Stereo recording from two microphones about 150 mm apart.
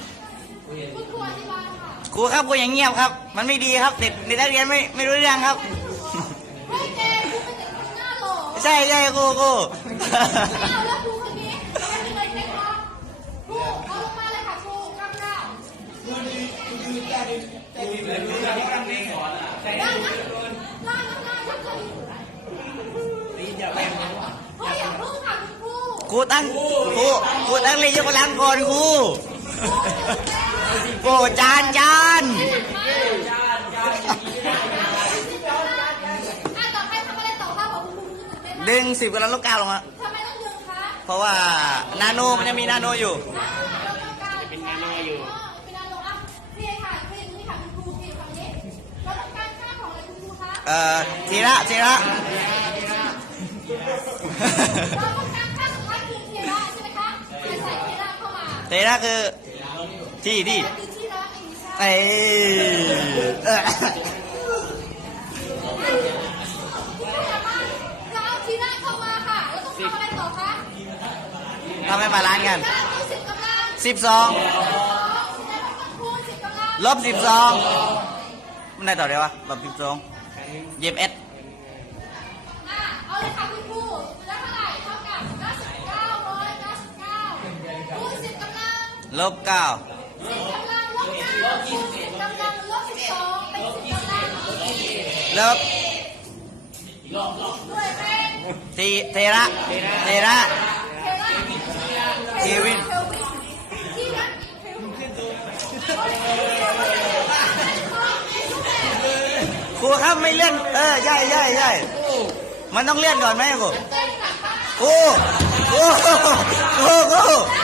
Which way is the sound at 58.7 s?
Centre (ahead or behind).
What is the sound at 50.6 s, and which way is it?
Music, centre (ahead or behind).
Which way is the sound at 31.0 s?
Centre (ahead or behind).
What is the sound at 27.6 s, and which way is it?
A man's voice, 10° left (ahead or behind).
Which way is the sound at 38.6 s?
20° left (ahead or behind).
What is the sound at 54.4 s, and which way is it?
Music, centre (ahead or behind).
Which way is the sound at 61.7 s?
15° left (ahead or behind).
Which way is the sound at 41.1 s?
10° left (ahead or behind).